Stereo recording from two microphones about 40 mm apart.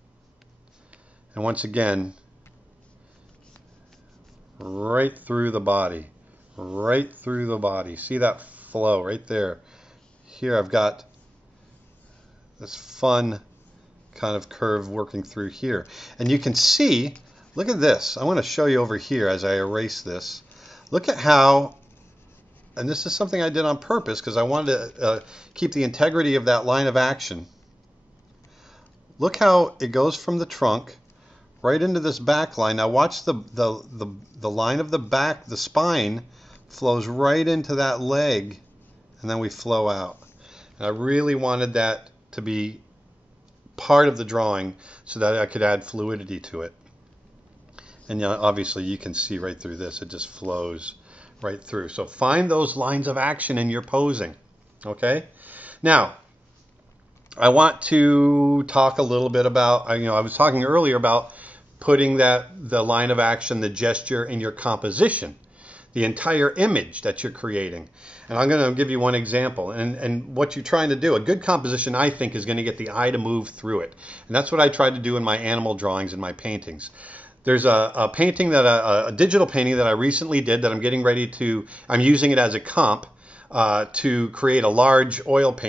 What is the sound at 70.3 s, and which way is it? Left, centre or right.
Speech, centre.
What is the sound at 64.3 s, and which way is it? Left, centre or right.
Speech, right.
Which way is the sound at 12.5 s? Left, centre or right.
Centre.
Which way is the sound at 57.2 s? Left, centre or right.
Right.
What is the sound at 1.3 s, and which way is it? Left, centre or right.
Speech, right.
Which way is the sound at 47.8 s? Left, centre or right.
Right.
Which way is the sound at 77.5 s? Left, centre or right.
Right.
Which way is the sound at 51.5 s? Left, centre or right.
Right.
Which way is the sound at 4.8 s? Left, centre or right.
Right.